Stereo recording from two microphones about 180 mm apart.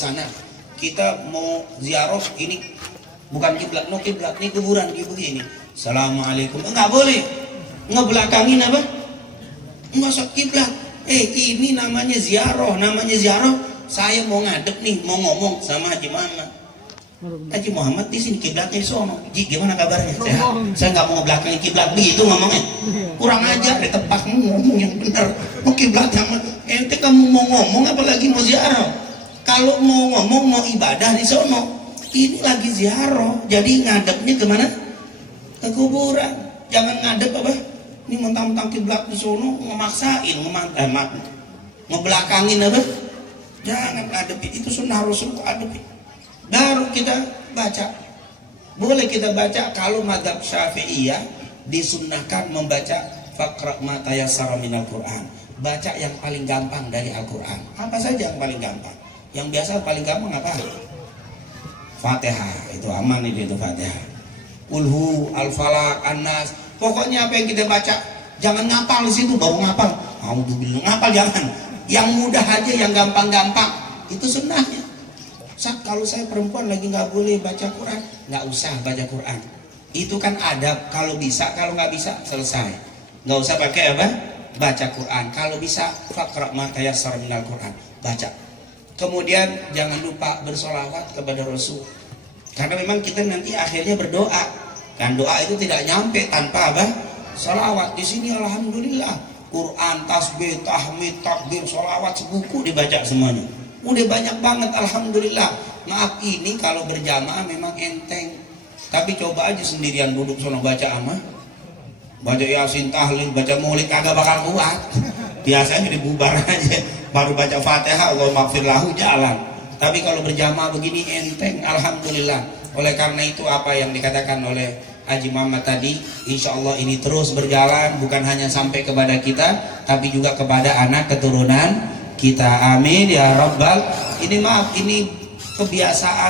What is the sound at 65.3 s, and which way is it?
A man's voice, 55° left (ahead or behind).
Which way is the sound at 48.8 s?
60° left (ahead or behind).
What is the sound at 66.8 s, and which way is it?
A man's voice, 55° left (ahead or behind).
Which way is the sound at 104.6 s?
55° left (ahead or behind).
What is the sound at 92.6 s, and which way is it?
A man's voice, 65° left (ahead or behind).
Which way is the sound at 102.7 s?
60° left (ahead or behind).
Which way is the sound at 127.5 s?
55° left (ahead or behind).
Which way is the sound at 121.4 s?
55° left (ahead or behind).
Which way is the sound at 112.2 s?
55° left (ahead or behind).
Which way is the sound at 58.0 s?
60° left (ahead or behind).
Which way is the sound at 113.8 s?
50° left (ahead or behind).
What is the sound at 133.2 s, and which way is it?
Speech, 40° left (ahead or behind).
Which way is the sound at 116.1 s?
60° left (ahead or behind).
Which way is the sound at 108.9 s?
60° left (ahead or behind).